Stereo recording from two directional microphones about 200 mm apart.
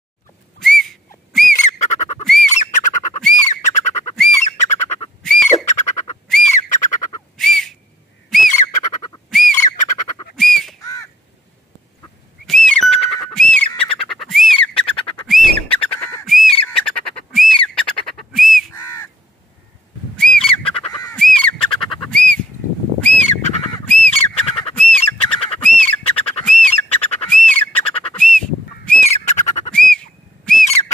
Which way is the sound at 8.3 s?
Centre (ahead or behind).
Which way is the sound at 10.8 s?
15° left (ahead or behind).